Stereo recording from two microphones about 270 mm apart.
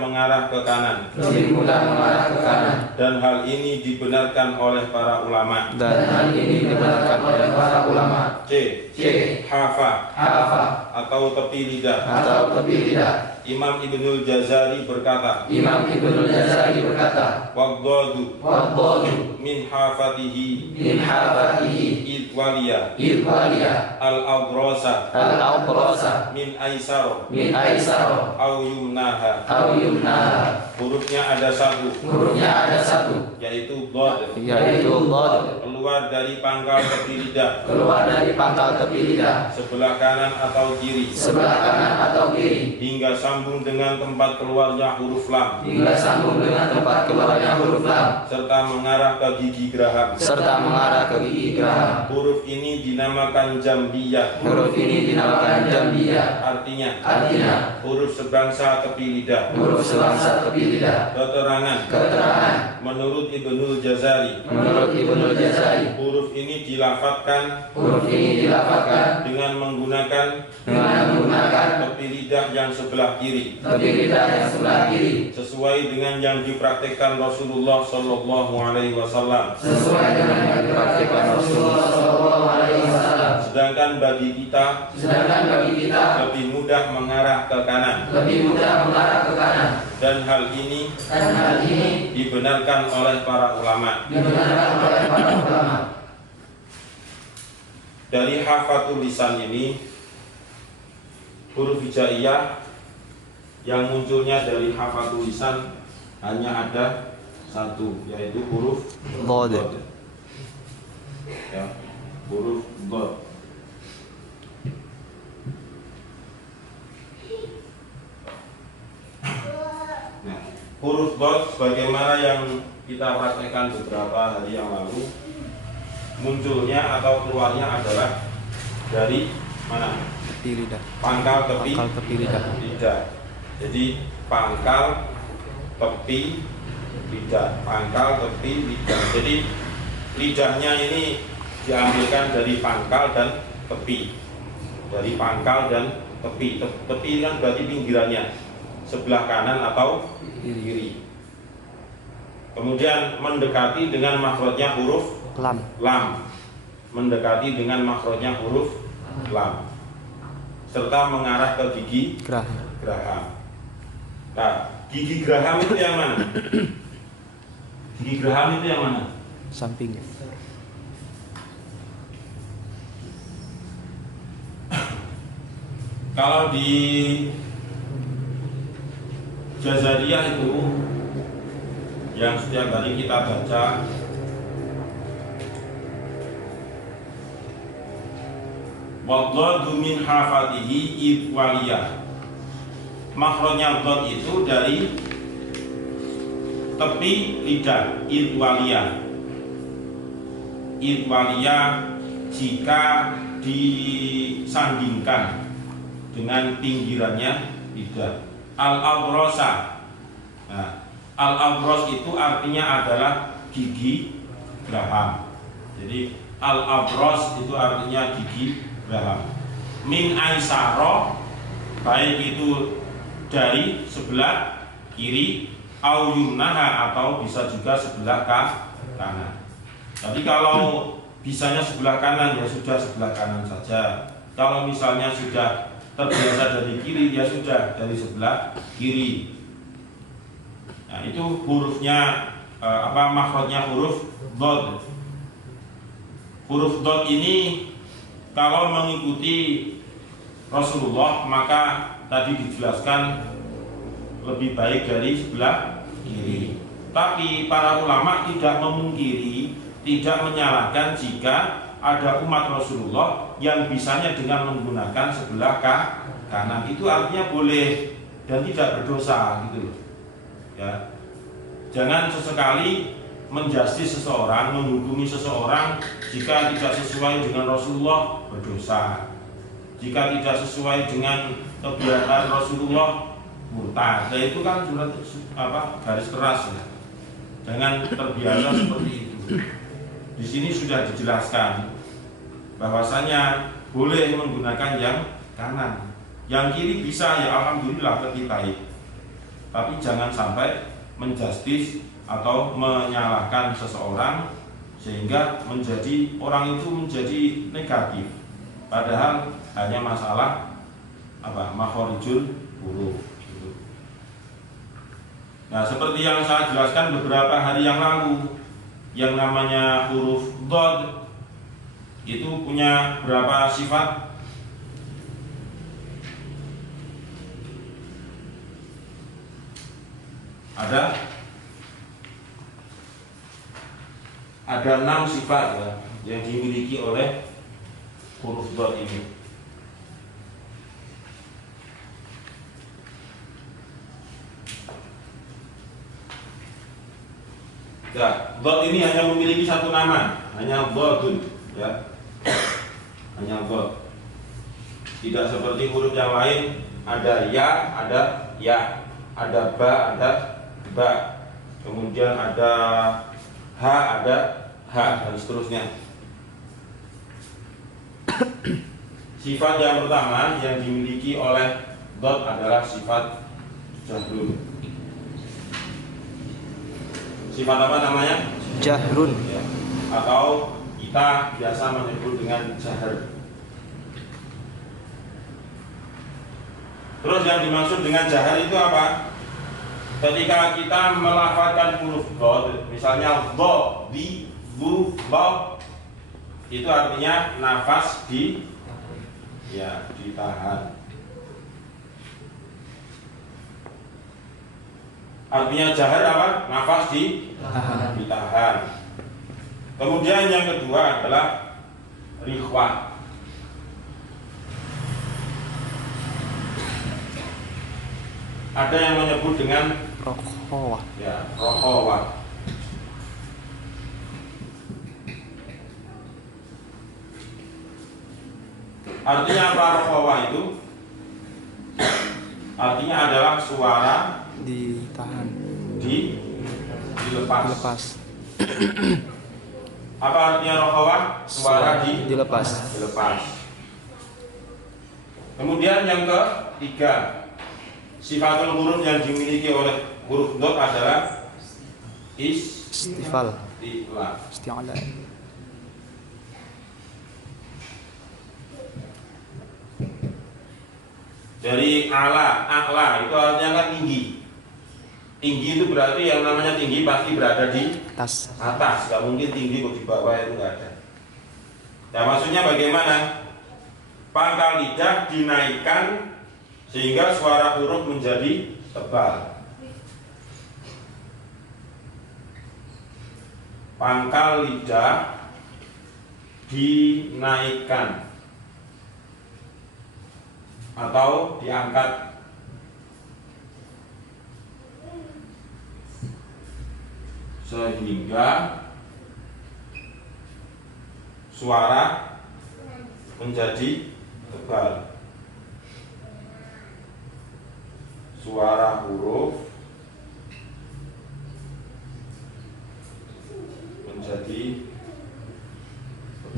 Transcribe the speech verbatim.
mengarah ke kanan. Lebih mudah mengarah ke kanan. Dan hal ini dibenarkan oleh para ulama. Dan hal ini dibenarkan oleh para ulama. C. C. Hafa. Hafa. Atau tepi lidah. Atau tepi lidah. Imam Ibnul Jazari berkata. Imam Ibnul Jazari berkata. Waqdadu. Waqdadu. Min hafatihi. Min hafatihi. Idwaliya. Idwaliya. Al-Awdrasa. Al-Awdrasa. Min aisaro. Min aisaro. Au yumnaha. Au yumnaha. Hurufnya ada satu. Hurufnya ada satu. Yaitu dhad. Yaitu dhad. Keluar dari pangkal tepi lidah. Keluar dari pangkal tepi lidah. Sebelah kanan atau kiri. Sebelah kanan atau kiri. Hingga sambung dengan tempat keluarnya huruf lam. Hingga sambung dengan tempat keluarnya huruf lam. Serta mengarah ke gigi geraham. Serta mengarah ke gigi geraham. Huruf ini dinamakan jambiyah. Huruf ini dinamakan jambiyah. Artinya. Artinya. Huruf sebangsa tepi lidah. Huruf sebangsa tepi lidah. Keterangan. Keterangan. Menurut Ibnul Jazari. Menurut Ibnul Jazari. Huruf ini dilafatkan. Huruf ini dilafatkan dengan menggunakan. Dengan menggunakan tepi lidah yang sebelah kiri. Tepi lidah yang sebelah kiri. Sesuai dengan yang dipraktikkan Rasulullah Sallallahu Alaihi Wasallam. Sesuai dengan yang dipraktikkan Rasulullah Sallallahu Alaihi Wasallam. Sedangkan bagi kita. Sedangkan bagi kita. Lebih mudah mengarah ke kanan. Lebih mudah mengarah ke kanan. Dan hal ini. Dan hal ini dibenarkan oleh para ulama. Dibenarkan oleh para ulama. Dari hafatul lisan ini, huruf hijaiyah yang munculnya dari hafatul lisan hanya ada satu, yaitu huruf dhad. Ya, huruf dhad. Nah, huruf dhad sebagaimana yang kita praktekkan beberapa hari yang lalu, munculnya atau keluarnya adalah dari mana? Tepi lidah. Pangkal tepi, pangkal tepi lidah. lidah. Jadi pangkal tepi lidah, pangkal tepi lidah. Jadi lidahnya ini diambilkan dari pangkal dan tepi. Dari pangkal dan tepi. Tepi kan berarti pinggirannya, sebelah kanan atau kiri. Kemudian mendekati dengan makhrajnya huruf lam. Lam. Mendekati dengan makhrajnya huruf lam. Serta mengarah ke gigi geraham. geraham. Nah, gigi geraham itu yang mana? Gigi geraham itu yang mana? Samping. Kalau di Jazariyah itu yang setiap hari kita baca, wadhadu min hafatihi idwaliyah. Makhrajnya dhad itu dari tepi lidah, idwaliyah. Idwaliyah jika disandingkan dengan pinggirannya lidah. Al-Awdrasa. Nah, Al-Awdras itu artinya adalah gigi geraham. Jadi Al-Awdras itu artinya gigi geraham. Min aisaro, baik itu dari sebelah kiri, au yumnaha, atau bisa juga sebelah kanan. Jadi kalau bisanya sebelah kanan ya sudah sebelah kanan saja. Kalau misalnya sudah terbiasa dari kiri ya sudah dari sebelah kiri. Nah, itu hurufnya eh, apa makhrajnya huruf dhad. Huruf dhad ini kalau mengikuti Rasulullah maka tadi dijelaskan lebih baik dari sebelah kiri. Tapi para ulama tidak memungkiri, tidak menyalahkan jika ada umat Rasulullah yang bisanya dengan menggunakan sebelah kanan. Itu artinya boleh dan tidak berdosa gitu loh. Ya. Jangan sesekali menjustis seseorang, menghukumi seseorang jika tidak sesuai dengan Rasulullah berdosa, jika tidak sesuai dengan kebiasaan Rasulullah murtad. Nah, itu kan surat apa garis keras ya. Jangan terbiasa seperti itu. Di sini sudah dijelaskan bahwasanya boleh menggunakan yang kanan, yang kiri bisa ya alhamdulillah lebih baik. Tapi jangan sampai menjustis atau menyalahkan seseorang sehingga menjadi orang itu menjadi negatif. Padahal hanya masalah apa makhorijul huruf. Nah, seperti yang saya jelaskan beberapa hari yang lalu, yang namanya huruf dhad itu punya berapa sifat? Ada ada enam sifat ya, yang dimiliki oleh huruf dhad ini. Ya, dhad ini hanya memiliki satu nama, hanya dhadun ya. Hanya dhad. Tidak seperti huruf yang lain, ada ya, ada ya, ada ba, ada ba. Kemudian ada ha, ada ha, dan seterusnya. Sifat yang pertama yang dimiliki oleh dhad adalah sifat jahrun. Sifat apa namanya? Jahrun ya. Atau kita biasa menyebut dengan jahar. Terus yang dimaksud dengan jahar itu apa? Ketika kita melafazkan huruf dhad, misalnya dho, di, bu, bo, itu artinya nafas di ya ditahan. Artinya jahar apa? Nafas di ditahan. ditahan. Kemudian yang kedua adalah rikhwah. Ada yang menyebut dengan rokhawah. Ya, rokhawah. Artinya apa rokhawah itu? Artinya adalah suara ditahan, di dilepas. dilepas. Apa artinya rokhawah? Suara di dilepas. dilepas. Kemudian yang ketiga, sifatul huruf yang dimiliki oleh huruf dhad adalah istifal. Isti'ala. Dari ala, a'la itu artinya kan tinggi. Tinggi itu berarti yang namanya tinggi pasti berada di atas. Atas, nggak mungkin tinggi kok di bawah, itu nggak ada. Nah, maksudnya bagaimana? Pangkal lidah dinaikkan sehingga suara huruf menjadi tebal. Pangkal lidah dinaikkan atau diangkat sehingga suara menjadi tebal. Suara huruf menjadi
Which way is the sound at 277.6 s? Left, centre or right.
Left.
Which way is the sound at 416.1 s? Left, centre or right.
Centre.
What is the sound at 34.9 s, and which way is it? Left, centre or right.
Speech, left.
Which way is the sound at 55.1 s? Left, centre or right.
Left.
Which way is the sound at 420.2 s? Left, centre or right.
Left.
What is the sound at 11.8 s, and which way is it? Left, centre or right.
Speech, centre.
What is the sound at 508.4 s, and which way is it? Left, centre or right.
Speech, centre.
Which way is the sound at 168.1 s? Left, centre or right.
Centre.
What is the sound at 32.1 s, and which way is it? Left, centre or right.
A man's voice, centre.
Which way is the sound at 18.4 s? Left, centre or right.
Centre.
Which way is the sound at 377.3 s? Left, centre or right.
Centre.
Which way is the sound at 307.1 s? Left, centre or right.
Centre.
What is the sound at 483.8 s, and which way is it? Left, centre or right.
Speech, centre.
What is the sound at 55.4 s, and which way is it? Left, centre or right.
Mantra, centre.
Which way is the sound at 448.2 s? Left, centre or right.
Centre.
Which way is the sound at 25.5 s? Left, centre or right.
Left.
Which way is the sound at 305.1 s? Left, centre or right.
Centre.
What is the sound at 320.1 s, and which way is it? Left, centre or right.
Mantra, left.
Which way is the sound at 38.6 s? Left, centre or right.
Left.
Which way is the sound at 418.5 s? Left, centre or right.
Centre.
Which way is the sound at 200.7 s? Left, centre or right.
Centre.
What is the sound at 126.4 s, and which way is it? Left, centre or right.
A man's voice, centre.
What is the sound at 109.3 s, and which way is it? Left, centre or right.
A man's voice, centre.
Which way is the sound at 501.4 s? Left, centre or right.
Centre.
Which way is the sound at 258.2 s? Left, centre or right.
Centre.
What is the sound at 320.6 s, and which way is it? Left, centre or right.
A man's voice, centre.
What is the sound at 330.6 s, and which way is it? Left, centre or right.
A man's voice, centre.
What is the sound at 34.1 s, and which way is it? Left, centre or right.
A man's voice, centre.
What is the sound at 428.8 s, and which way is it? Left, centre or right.
A man's voice, centre.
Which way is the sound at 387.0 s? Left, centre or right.
Centre.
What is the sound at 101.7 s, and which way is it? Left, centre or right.
A man's voice, centre.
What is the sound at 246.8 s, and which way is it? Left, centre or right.
A man's voice, centre.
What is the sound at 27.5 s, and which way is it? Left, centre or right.
A man's voice, centre.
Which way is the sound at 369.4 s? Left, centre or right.
Centre.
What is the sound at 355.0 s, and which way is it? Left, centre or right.
A man's voice, centre.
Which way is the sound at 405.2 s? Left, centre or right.
Centre.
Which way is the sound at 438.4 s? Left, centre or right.
Centre.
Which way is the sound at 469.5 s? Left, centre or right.
Centre.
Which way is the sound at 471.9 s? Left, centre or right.
Centre.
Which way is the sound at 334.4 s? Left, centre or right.
Centre.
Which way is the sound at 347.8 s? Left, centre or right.
Centre.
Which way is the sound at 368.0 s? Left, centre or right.
Centre.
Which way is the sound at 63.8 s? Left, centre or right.
Centre.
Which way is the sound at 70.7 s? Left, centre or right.
Centre.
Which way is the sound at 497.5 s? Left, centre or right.
Centre.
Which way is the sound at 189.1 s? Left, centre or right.
Left.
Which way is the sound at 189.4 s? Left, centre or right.
Centre.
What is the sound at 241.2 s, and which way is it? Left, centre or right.
Speech, left.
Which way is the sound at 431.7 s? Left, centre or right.
Centre.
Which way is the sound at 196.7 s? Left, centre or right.
Centre.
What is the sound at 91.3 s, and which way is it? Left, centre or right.
Speech, centre.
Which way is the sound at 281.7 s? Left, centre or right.
Centre.